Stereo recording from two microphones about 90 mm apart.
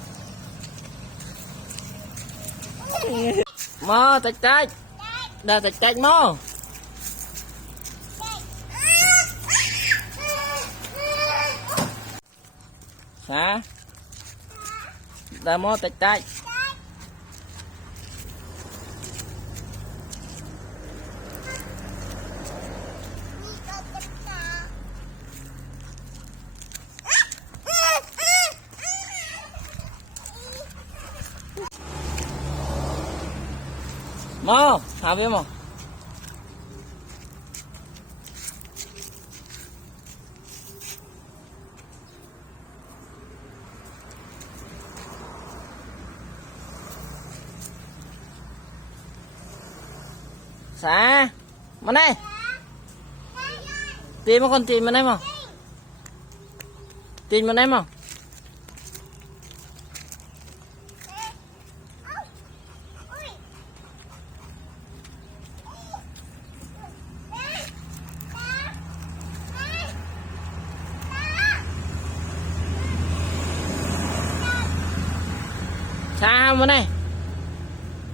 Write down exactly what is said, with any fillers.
Mo tạch tạch đà tạch tạch mo hả đà mo tạch tạch mo habi mo sa mana tìm con tìm bên đây mà tìm bên đây mà sao bên này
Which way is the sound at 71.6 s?
30° left (ahead or behind).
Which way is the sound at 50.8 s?
45° left (ahead or behind).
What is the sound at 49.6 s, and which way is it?
Vehicle, 35° left (ahead or behind).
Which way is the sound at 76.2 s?
80° left.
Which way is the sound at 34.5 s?
80° left.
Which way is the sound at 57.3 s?
60° left (ahead or behind).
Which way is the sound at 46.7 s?
35° left (ahead or behind).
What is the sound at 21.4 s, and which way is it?
Vehicle, 40° right (ahead or behind).